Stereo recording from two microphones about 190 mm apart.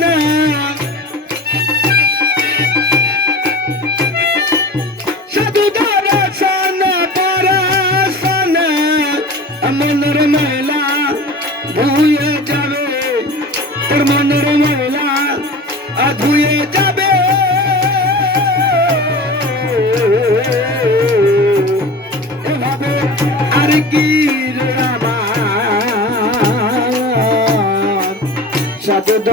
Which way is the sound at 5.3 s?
60° right (ahead or behind).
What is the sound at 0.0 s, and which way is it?
Music, 55° right (ahead or behind).